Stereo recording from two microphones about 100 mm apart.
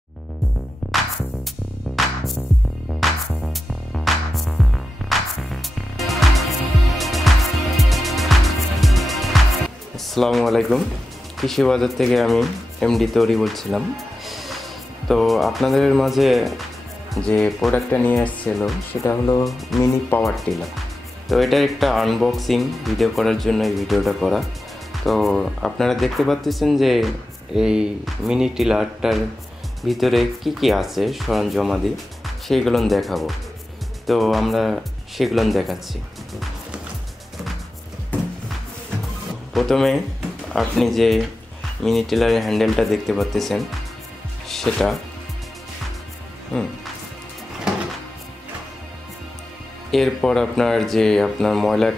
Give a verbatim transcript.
আসসালামু আলাইকুম, কৃষি বাজার থেকে আমি এমডি তৈরি বলছিলাম। তো আপনাদের মাঝে যে প্রোডাক্টটা নিয়ে আসছিল সেটা হলো মিনি পাওয়ার টিলার। তো এটার একটা আনবক্সিং ভিডিও করার জন্য এই ভিডিওটা করা। তো আপনারা দেখতে পাচ্ছেন যে এই মিনি টিলারটার ভিতরে কি কি আছে সরঞ্জামাদি, সেইগুলো দেখাবো। তো আমরা সেগুলো দেখাচ্ছি। প্রথমে আপনি যে মিনি টিলারের হ্যান্ডেলটা দেখতে পাচ্ছেন সেটা হুম এরপর আপনার যে আপনার ময়লা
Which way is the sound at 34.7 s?
Centre (ahead or behind).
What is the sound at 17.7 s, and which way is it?
Speech, 15° left (ahead or behind).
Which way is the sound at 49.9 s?
5° left (ahead or behind).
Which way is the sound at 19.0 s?
30° left (ahead or behind).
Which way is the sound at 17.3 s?
5° left (ahead or behind).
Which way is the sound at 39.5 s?
Centre (ahead or behind).